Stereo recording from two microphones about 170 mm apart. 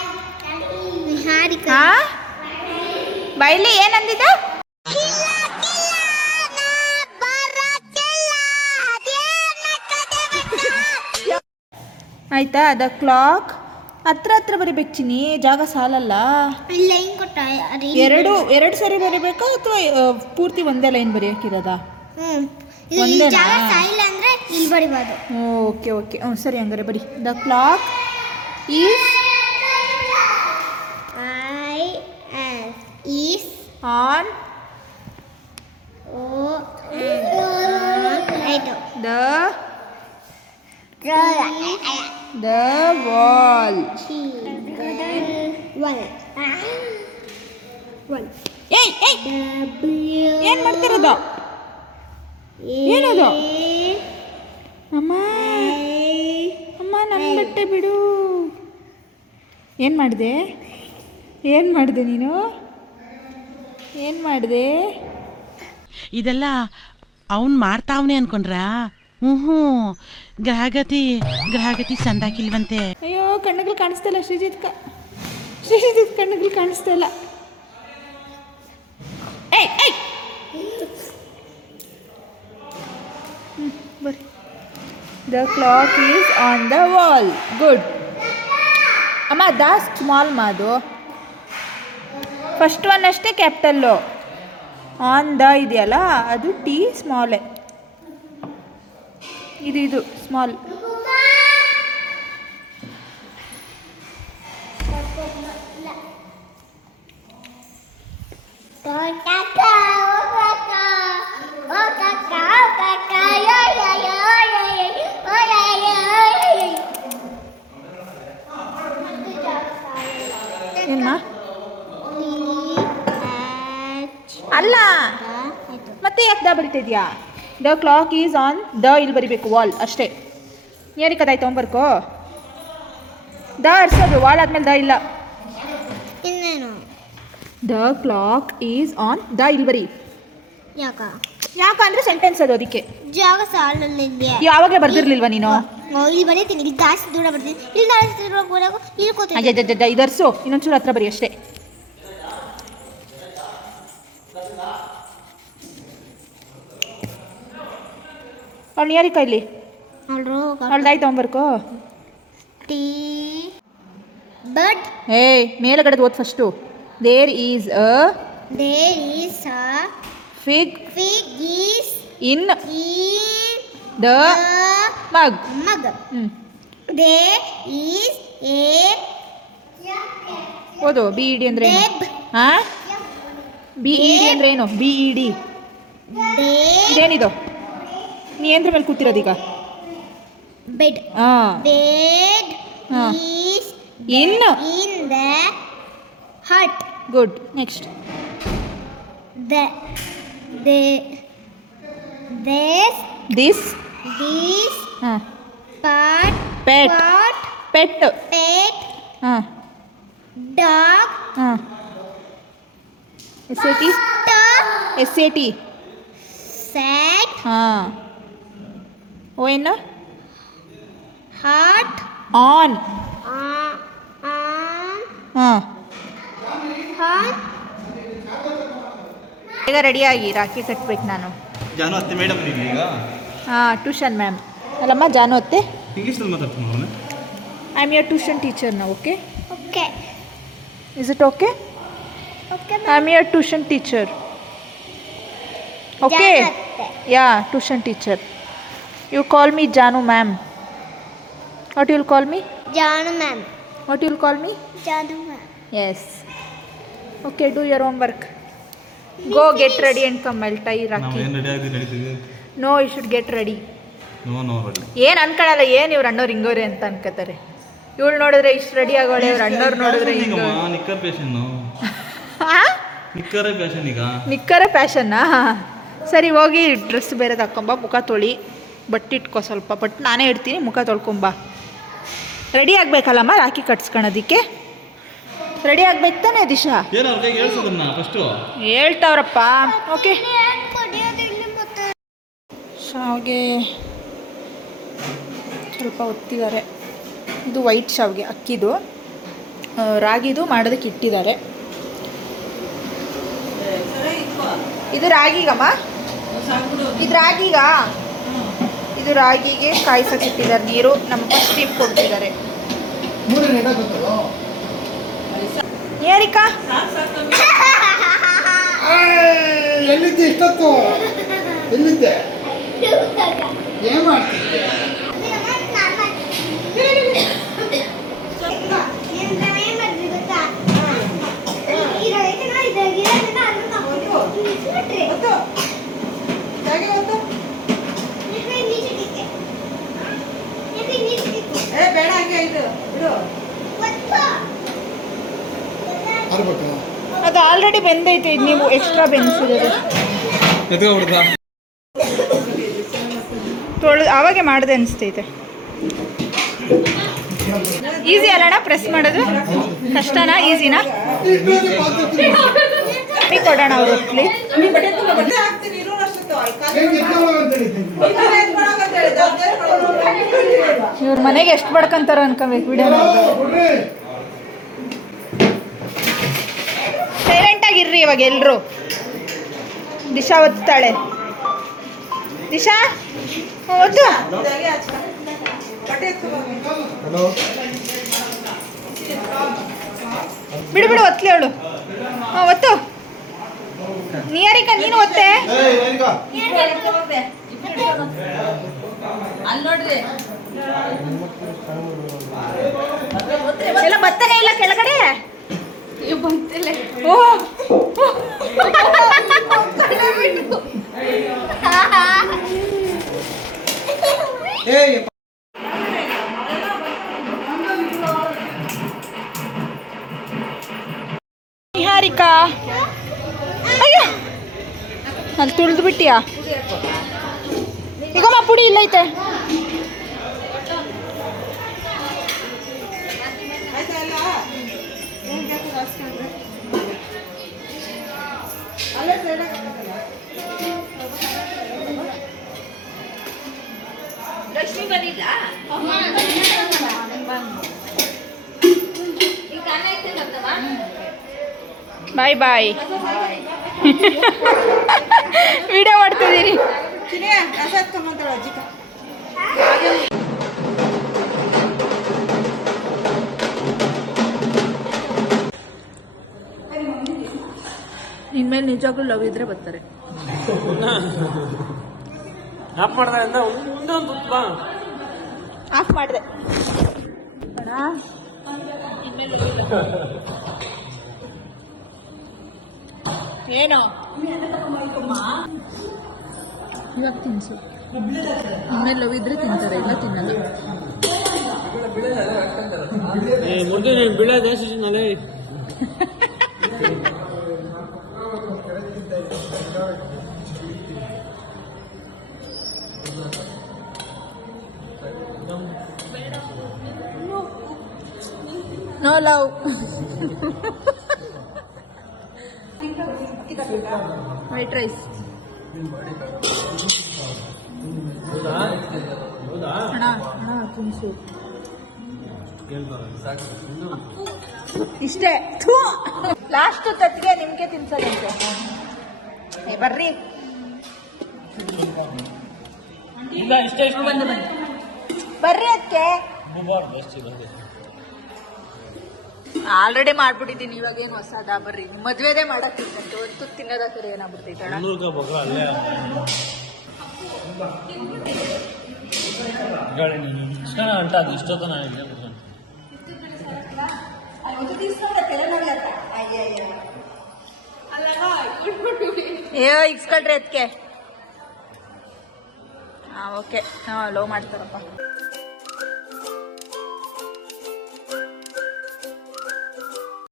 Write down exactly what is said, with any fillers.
ಬೈಲಿ ಏನಂದಿದ್ದ? ಆಯ್ತಾ? The clock ಹತ್ರ ಹತ್ರ ಬರಿಬೇಕು ಚಿನ್ನಿ, ಜಾಗ ಸಾಲಲ್ಲ. ಎರಡು ಎರಡು ಸರಿ ಬರಿಬೇಕಾ ಅಥವಾ ಪೂರ್ತಿ ಒಂದೇ ಲೈನ್ ಬರೆಯೋಕ್ಕಿರೋದಾ? ಒಂದೇನಾ? ಓಕೆ ಓಕೆ ಹ್ಞೂ ಸರಿ, ಹಂಗಾರೆ ಬರಿ. The clock is is on the the wall. One. One. Hey, hey. ಏನು ಮಾಡ್ತಿರೋದು? ಏನದು? ಅಮ್ಮ ಅಮ್ಮ ನನ್ನ ಬಟ್ಟೆ ಬಿಡು. ಏನು ಮಾಡಿದೆ? ಏನು ಮಾಡಿದೆ ನೀನು? ಏನು ಮಾಡಿದೆ? ಇದೆಲ್ಲ ಅವನು ಮಾಡ್ತಾವನೆ ಅನ್ಕೊಂಡ್ರಾ? ಹ್ಞೂ ಹ್ಞೂ ಗ್ರಹಗತಿ ಗ್ರಹಗತಿ ಸಂದಾಕಿಲ್ವಂತೆ. ಅಯ್ಯೋ ಕಣ್ಣುಗಳು ಕಾಣಿಸ್ತಾ ಇಲ್ಲ ಶ್ರೀಜಿತ್ ಕ ಶ್ರೀಜಿತ್ ಕಣ್ಣುಗಳು ಕಾಣಿಸ್ತಾ ಇಲ್ಲ. ಏಯ್ ಏಯ್ ಬರ್ರಿ. The clock is on the wall. Good ಅಮ್ಮ. The small Madu first one ಅಷ್ಟೇ ಕ್ಯಾಪಿಟಲ್ಲು. ಆನ್ ದ ಇದೆಯಲ್ಲ ಅದು ಟಿ ಸ್ಮಾಲೆ. ಇದು ಇದು ಸ್ಮಾಲ್. ಅಲ್ಲ ಮತ್ತೆ ಯಾಕೆ ದ ಬರಿತಾ ಇದೆಯಾ? The clock is on the ಇಲ್ಲಿ ಬರಿಬೇಕು, ವಾಲ್ ಅಷ್ಟೇ. ಏರಿಕದಾಯ್ ತೊಗೊಂಬರ್ಕೋ. ದ ಅರ್ಸೋದು, ವಾಲ್ ಆದ್ಮೇಲೆ ದ ಇಲ್ಲ. ಇನ್ನೇನು? The clock is on the ಇಲ್ಲಿ ಬರಿ. ಯಾಕ ಯಾಕ ಅಂದ್ರೆ ಸೆಂಟೆನ್ಸ್ ಅದು, ಅದಕ್ಕೆ ಜಾಗ ಸಾಲಲ್ಲ. ಯಾವಾಗಲೇ ಬರ್ದಿರ್ಲಿಲ್ವಾ ನೀನು? ಇಲ್ಲಿ ಬರೀತೀನಿ, ಇಲ್ಲಿ ಜಾಸ್ತಿ ದೂರ ಬರ್ತೀನಿ. ಇಲ್ಲಿ ಇಲ್ಲಿ ಕೂತು ಇದರ್ಸು, ಇನ್ನೊಂಚೂರು ಹತ್ರ ಬರಿ ಅಷ್ಟೇ. ಅವ್ನು ಯಾರಿಕ ಇಲ್ಲಿ ಅವಳ್ದಾಯ್ ತೊಗೊಂಬರ್ಕೋ. ಟೀ ಬಟ್ ಏ ಮೇಲಗಡೆದು ಓದ್ first. There is a there is a fig fig is in in the mug mug there is A ಓದು. ಬಿ ಇ ಡಿ ಅಂದ್ರೆ ಏನು? ಹಾ ಬಿ ಇ ಡಿ ಅಂದ್ರೆ ಏನು? ಬಿ ಇ ಡಿ ಇದೇನಿದು? ನೀ ಏನ್ರ ಮೇಲೆ ಕೂತಿರೋದೀಗ? Bed. Bed is in in the hut. Good. Next. The they this this this pot pet pet pet dog S A T S A T sat. ಹಾಂ ಓ ಏನು? Heart on on ಹಾಂ heart. ಈಗ ರೆಡಿಯಾಗಿ ರಾಖಿ ಕಟ್ಬೇಕು ನಾನು. ಜಾನು ಅತ್ತೆ ಮೇಡಮ್ ಈಗ ಹಾಂ ಟ್ಯೂಷನ್ ಮ್ಯಾಮ್ ಅಲ್ಲಮ್ಮ. ಜಾನು ಅತ್ತೆ ಇಂಗ್ಲೀಷಲ್ಲಿ ಮಾತಾಡ್ತೀನಿ. I am your tuition teacher ನಾ. Okay okay is it okay? Okay I am your tuition teacher. Okay yeah tuition teacher. You call me Janu ma'am. What you will call me? Janu ma'am. What you will call me? Janu ma'am. Yes. Okay, do your homework. We Go finish. Get ready and come. I'll tie Rakhi. No, ready agidide. No, you should get ready. No, no ready. ಏನು ಅನ್ಕೊಳ್ಳಲ್ಲ, ಏನು ಇವ್ರು ಅಣ್ಣವ್ರು ಹಿಂಗೋರೆ ಅಂತ ಅನ್ಕೋತಾರೆ. ಇವಳು ನೋಡಿದ್ರೆ ಇಷ್ಟು ready ಆಗೋಳೆ, ಇವ್ರು ಅಣ್ಣವ್ರು ನೋಡಿದ್ರೆ ಹಿಂಗೋ. Knicker fashion. ಹಾಂ ನಿಕ್ಕರೇ ಫ್ಯಾಷನ್ ಈಗ. ನಿಕ್ಕರೇ ಫ್ಯಾಷನ್ನಾ? ಸರಿ ಹೋಗಿ ಡ್ರೆಸ್ ಬೇರೆ ತಕ್ಕೊಂಬ, ಮುಖ ತೊಳಿ, ಬಟ್ಟೆ ಇಟ್ಕೋ ಸ್ವಲ್ಪ. ಬಟ್ ನಾನೇ ಇಡ್ತೀನಿ, ಮುಖ ತೊಳ್ಕೊಂಬ. ರೆಡಿ ಆಗಬೇಕಲ್ಲಮ್ಮ ರಾಖಿ ಕಟ್ಸ್ಕೊಳೋದಕ್ಕೆ. ರೆಡಿ ಆಗ್ಬೇಕು ತಾನೇ ದಿಶಾ? ಹೇಳ್ತಾವ್ರಪ್ಪ. ಓಕೆ ಶಾವಿಗೆ ಸ್ವಲ್ಪ ಒತ್ತಿದ್ದಾರೆ. ಇದು ವೈಟ್ ಶಾವಿಗೆ, ಅಕ್ಕಿದು. ರಾಗಿದು ಮಾಡೋದಕ್ಕೆ ಇಟ್ಟಿದ್ದಾರೆ. ಇದು ರಾಗಿಗಮ್ಮ, ಇದು ರಾಗಿಗ ಇದು ರಾಗಿಗೆ ಕಾಯಿಸಕ್ಕೆ ಇಟ್ಟಿದ್ದಾರೆ ನೀರು. ನಮ್ಮ ಸ್ಟೀಮ್ ಕೊಡ್ತಿದ್ದಾರೆ. ಯಾರಿಕಾ ಎಲ್ಲಿದ್ದೆ ಇಷ್ಟೊತ್ತು? ಎಲ್ಲಿದ್ದೆ? ಏನು ಮಾಡ್ತಿದ್ದೆ? ಬೇಡ ಹಾಗೆ ಇದು ಬಿಡು. ಅದು ಆಲ್ರೆಡಿ ಬೆಂದೈತೆ. ಇದು ನೀವು ಎಕ್ಸ್ಟ್ರಾ ಬೆಂದಿಸಿದ್ರೆ ತೊಳೆದು ಆವಾಗೆ ಮಾಡಿದೆ ಅನಿಸ್ತೈತೆ. ಈಸಿ ಅಲ್ಲಣ್ಣ ಪ್ರೆಸ್ ಮಾಡೋದು? ಕಷ್ಟನಾ ಈಸಿನಾ? ಕೊಡೋಣ ಅವ್ರ ಹೊತ್ಲಿ. ಇವ್ರ ಮನೆಗೆ ಎಷ್ಟು ಬಡ್ಕೊಂತಾರ ಅನ್ಕೋಬೇಕು. ವಿಡಿಯೋ ಸೈಲೆಂಟ್ ಆಗಿರ್ರಿ ಇವಾಗ ಎಲ್ರು. ದಿಶಾ ಒತ್ತಾಳೆ. ದಿಶಾ ಒತ್ತು. ಬಿಡು ಬಿಡು ಒತ್ಲಿ ಅವಳು. ಹಾಂ ಒತ್ತು. ನಿಯಾರಿಕಾ ನೀನು ಒತ್ತೆ. ಎಲ್ಲ ಬತ್ತನೇ ಇಲ್ಲ ಕೆಳಗಡೆ. ಓ ನಿಹಾರಿಕಾ ಅಯ್ಯೋ ಅಲ್ಲಿ ತುಳಿದು ಬಿಟ್ಟಿಯಾ? ಈಗಮ್ಮ ಪುಡಿ ಇಲ್ಲೈತೆ. ಲಕ್ಷ್ಮಿ ಬಂದಿಲ್ಲ. ಬಾಯ್ ಬಾಯ್. ವಿಡಿಯೋ ಮಾಡ್ತಿದ್ದೀರಿ. ಇನ್ಮೇಲೆ ನಿಜವಾಗ್ಲೂ ಲವ್ ಇದ್ರೆ ಬರ್ತಾರೆ. ಆಫ್ ಮಾಡಿದೆ. ಏನು ಇವಾಗ ತಿನ್ಸು. ಇನ್ಮೇಲೆ ಲವ್ ಇದ್ರೆ ತಿಂತಾರೆ, ಇಲ್ಲ ತಿನ್ನಲ್ಲ. No love. ವೈಟ್ ರೈಸ್ ಇಷ್ಟೇ. ಲಾಸ್ಟ್ ತತ್ತಿಗೆ ನಿಮ್ಗೆ ತಿನ್ಸೋದಂತೆ. ಬರ್ರಿ ಬರ್ರಿ ಅದಕ್ಕೆ. ಆಲ್ರೆಡಿ ಮಾಡ್ಬಿಟ್ಟಿದ್ದೀನಿ. ಇವಾಗ ಏನು ಹೊಸದ? ಬರ್ರಿ ಮದ್ವೆದೇ ಮಾಡಕ್ಕಿಂತ ಒಂದು ತಿನ್ನೋದ ಕಡೆ ಏನಾಗ್ಬಿಡ್ತೈತೆ. ಏ ಇಕ್ಸ್ಕೊಳ್ರಿ ಅದಕ್ಕೆ. ಹಾ ಓಕೆ. ಹಾ ಲವ್ ಮಾಡ್ತಾರಪ್ಪ.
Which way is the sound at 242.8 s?
Centre (ahead or behind).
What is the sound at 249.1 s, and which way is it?
A woman's voice, centre (ahead or behind).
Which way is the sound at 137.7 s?
10° right (ahead or behind).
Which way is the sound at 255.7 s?
25° left (ahead or behind).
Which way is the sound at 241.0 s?
10° right (ahead or behind).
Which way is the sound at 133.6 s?
10° right (ahead or behind).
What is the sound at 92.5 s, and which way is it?
A woman's voice, 10° right (ahead or behind).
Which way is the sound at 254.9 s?
Centre (ahead or behind).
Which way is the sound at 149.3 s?
5° right (ahead or behind).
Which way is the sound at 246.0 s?
5° left (ahead or behind).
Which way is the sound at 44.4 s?
10° left (ahead or behind).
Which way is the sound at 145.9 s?
80° right.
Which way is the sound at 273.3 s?
Centre (ahead or behind).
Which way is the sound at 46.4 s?
20° left (ahead or behind).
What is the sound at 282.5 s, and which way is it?
A woman's voice, 35° left (ahead or behind).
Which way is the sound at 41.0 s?
10° left (ahead or behind).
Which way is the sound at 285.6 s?
10° right (ahead or behind).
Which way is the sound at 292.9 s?
15° left (ahead or behind).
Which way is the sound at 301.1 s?
35° left (ahead or behind).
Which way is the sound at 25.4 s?
20° right (ahead or behind).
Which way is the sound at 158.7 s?
5° left (ahead or behind).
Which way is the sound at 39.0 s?
5° left (ahead or behind).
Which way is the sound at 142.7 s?
Centre (ahead or behind).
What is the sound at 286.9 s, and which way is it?
Speech, 90° left.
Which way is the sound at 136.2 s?
85° right.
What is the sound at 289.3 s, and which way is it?
A woman's voice, 15° right (ahead or behind).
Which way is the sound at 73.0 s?
35° left (ahead or behind).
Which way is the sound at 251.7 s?
5° left (ahead or behind).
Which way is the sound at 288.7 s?
5° left (ahead or behind).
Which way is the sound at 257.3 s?
20° left (ahead or behind).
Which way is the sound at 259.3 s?
Centre (ahead or behind).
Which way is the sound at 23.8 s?
80° right.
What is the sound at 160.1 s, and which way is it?
A woman's voice, 45° right (ahead or behind).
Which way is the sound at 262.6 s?
10° left (ahead or behind).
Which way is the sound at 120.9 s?
10° right (ahead or behind).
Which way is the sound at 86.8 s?
30° right (ahead or behind).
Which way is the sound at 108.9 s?
15° left (ahead or behind).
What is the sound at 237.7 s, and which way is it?
A woman's voice, 40° left (ahead or behind).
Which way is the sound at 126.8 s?
10° left (ahead or behind).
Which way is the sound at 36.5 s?
25° left (ahead or behind).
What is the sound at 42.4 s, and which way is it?
Speech, 20° left (ahead or behind).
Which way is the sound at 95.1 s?
15° right (ahead or behind).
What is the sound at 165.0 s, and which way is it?
Speech, 25° right (ahead or behind).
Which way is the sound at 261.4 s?
10° right (ahead or behind).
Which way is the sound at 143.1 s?
85° right.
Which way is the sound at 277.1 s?
15° left (ahead or behind).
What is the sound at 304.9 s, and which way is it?
A woman's voice, 15° left (ahead or behind).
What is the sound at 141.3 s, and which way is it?
A woman's voice, 15° right (ahead or behind).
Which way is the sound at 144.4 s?
5° right (ahead or behind).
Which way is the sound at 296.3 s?
25° left (ahead or behind).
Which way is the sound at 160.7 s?
5° left (ahead or behind).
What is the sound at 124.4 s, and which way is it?
A woman's voice, 15° left (ahead or behind).